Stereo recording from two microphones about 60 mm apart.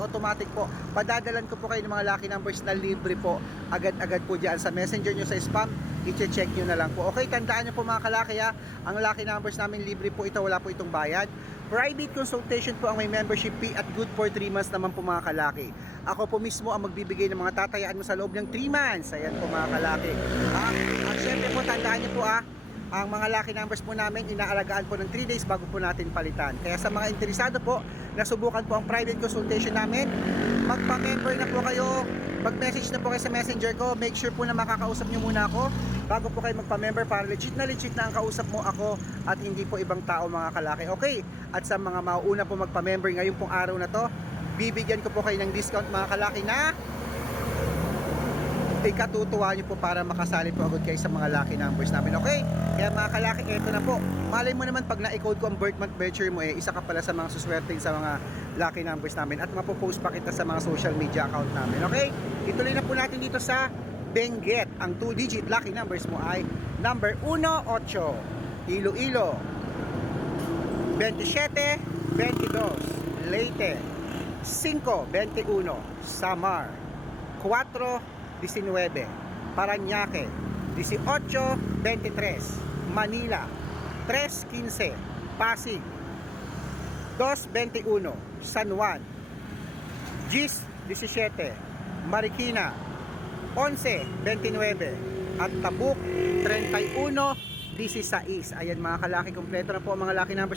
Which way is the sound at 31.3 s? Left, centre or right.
Right.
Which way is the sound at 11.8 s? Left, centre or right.
Right.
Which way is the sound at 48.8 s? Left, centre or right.
Right.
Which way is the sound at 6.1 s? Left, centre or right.
Right.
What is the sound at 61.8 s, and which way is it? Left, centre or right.
Speech, right.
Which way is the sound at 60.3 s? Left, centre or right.
Right.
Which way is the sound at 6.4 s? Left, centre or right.
Right.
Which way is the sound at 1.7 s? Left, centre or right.
Right.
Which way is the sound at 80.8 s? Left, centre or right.
Right.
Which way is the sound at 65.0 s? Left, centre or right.
Right.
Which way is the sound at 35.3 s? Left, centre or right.
Right.